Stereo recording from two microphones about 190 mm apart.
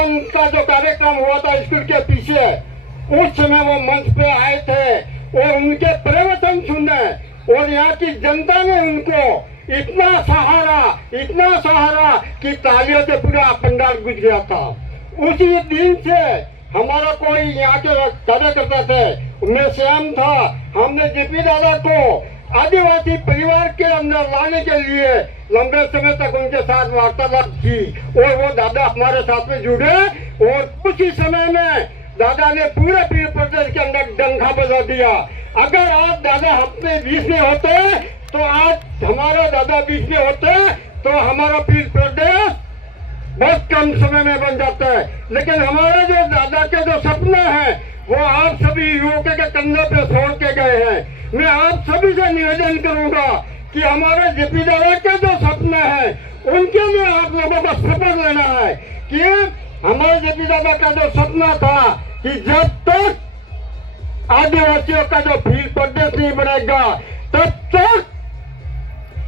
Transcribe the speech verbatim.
उनका जो कार्यक्रम हुआ था स्कूल के पीछे, उस समय वो मंच पे आए थे और उनके प्रवचन सुने और यहाँ की जनता ने उनको इतना सहारा इतना सहारा कि तालियों से पूरा पंडाल गुज गया था। उसी दिन से हमारा कोई यहाँ के कार्यकर्ता थे, मैं श्याम था, हमने जेपी दादा को आदिवासी परिवार के अंदर लाने के लिए लंबे समय तक उनके साथ वार्तालाप की और वो दादा हमारे साथ में जुड़े और उसी समय में दादा ने पूरे पीर प्रदेश के अंदर डंका बजा दिया। अगर आज दादा अपने बीच में होते तो आज हमारा दादा बीच में होते तो हमारा पीर प्रदेश बहुत कम समय में बन जाता है। लेकिन हमारे जो दादा के जो सपना है वो आप सभी युवकों के कंधे पे छोड़ के गए हैं। मैं आप सभी से निवेदन करूंगा कि हमारे जेपी दादा के जो सपने हैं उनके लिए आप लोगों को शपथ लेना है कि हमारे जेपी दादा का जो सपना था कि जब तक आदिवासियों का जो पीर प्रदेश नहीं बनेगा तब तक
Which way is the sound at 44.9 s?
60° left (ahead or behind).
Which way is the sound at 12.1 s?
55° left (ahead or behind).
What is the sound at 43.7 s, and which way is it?
Speech, 45° left (ahead or behind).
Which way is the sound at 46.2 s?
55° left (ahead or behind).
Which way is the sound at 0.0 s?
35° left (ahead or behind).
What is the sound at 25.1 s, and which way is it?
Speech, 40° left (ahead or behind).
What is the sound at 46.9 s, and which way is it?
A man's voice, 45° left (ahead or behind).